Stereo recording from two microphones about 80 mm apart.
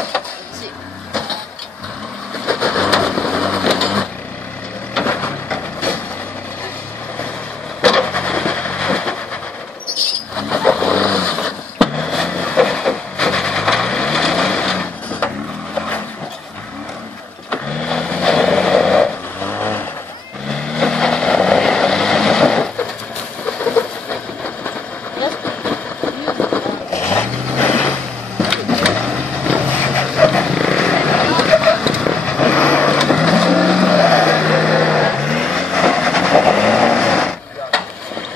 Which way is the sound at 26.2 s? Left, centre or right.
Centre.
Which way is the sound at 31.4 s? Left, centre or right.
Centre.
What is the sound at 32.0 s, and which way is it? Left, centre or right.
Vehicle, centre.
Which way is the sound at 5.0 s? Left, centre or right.
Left.